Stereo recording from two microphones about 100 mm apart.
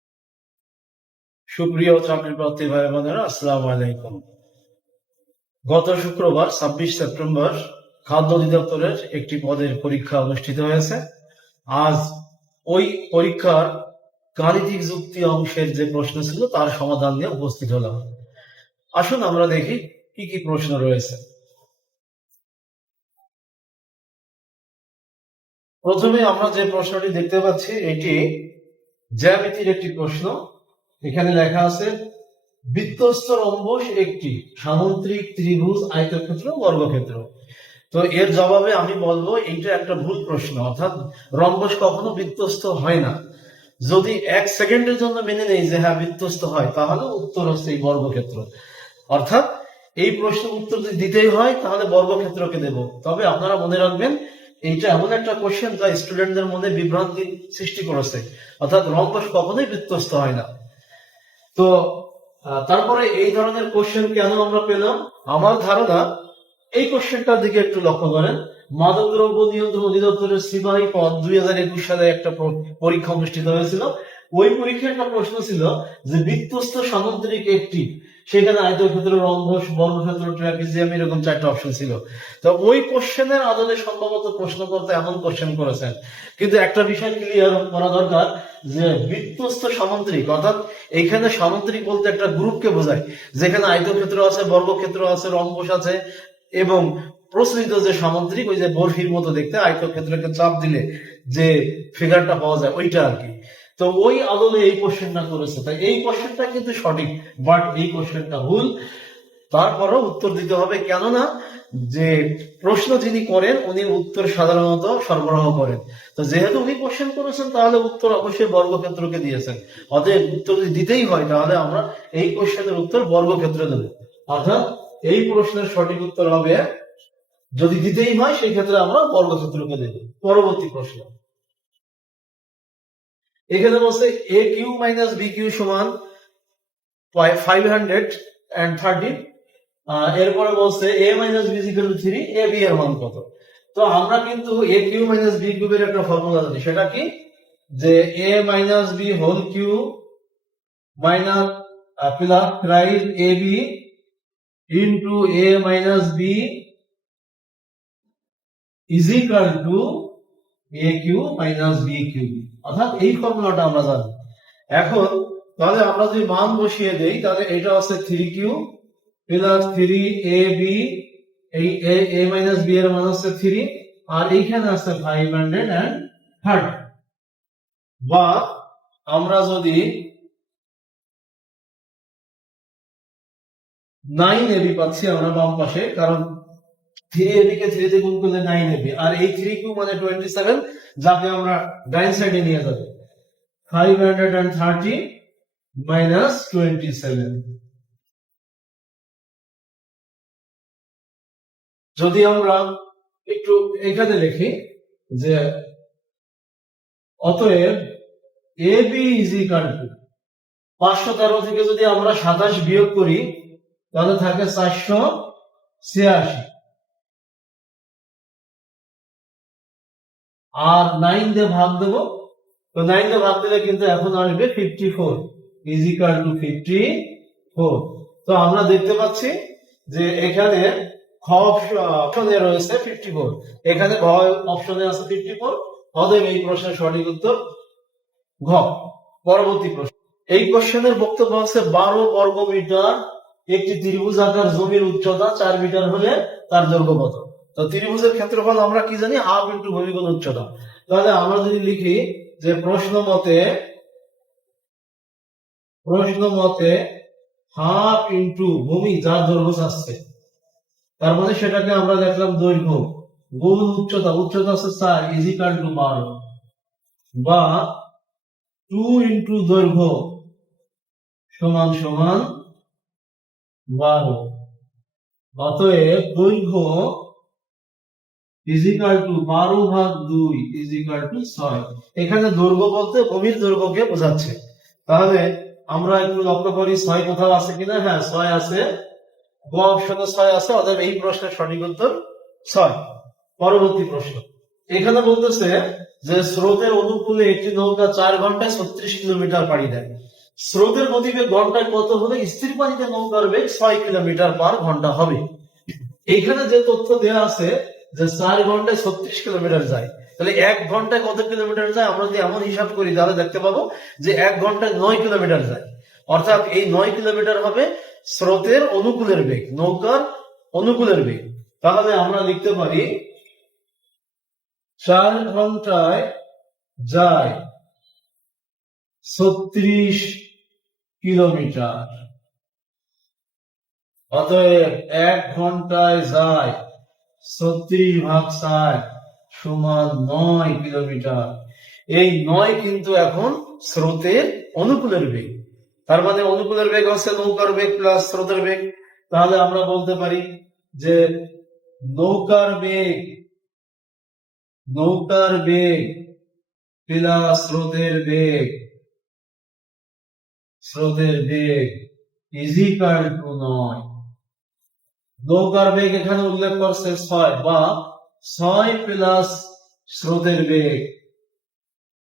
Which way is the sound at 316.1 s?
15° right (ahead or behind).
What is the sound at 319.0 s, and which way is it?
A man's voice, 10° right (ahead or behind).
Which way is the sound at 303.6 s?
25° right (ahead or behind).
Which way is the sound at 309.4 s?
25° right (ahead or behind).